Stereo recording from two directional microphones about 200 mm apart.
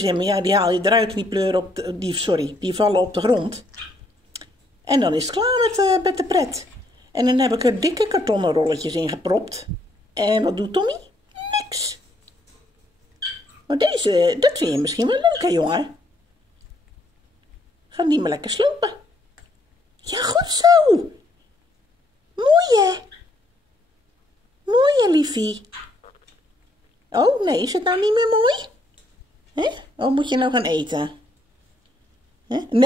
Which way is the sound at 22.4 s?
20° right (ahead or behind).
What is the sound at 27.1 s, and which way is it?
Speech, 20° right (ahead or behind).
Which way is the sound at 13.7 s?
20° right (ahead or behind).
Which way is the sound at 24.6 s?
20° right (ahead or behind).